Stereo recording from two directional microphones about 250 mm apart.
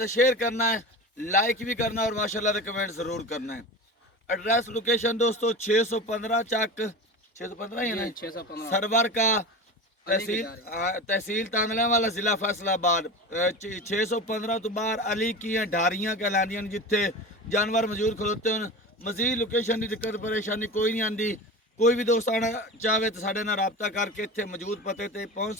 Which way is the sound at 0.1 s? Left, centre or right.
Left.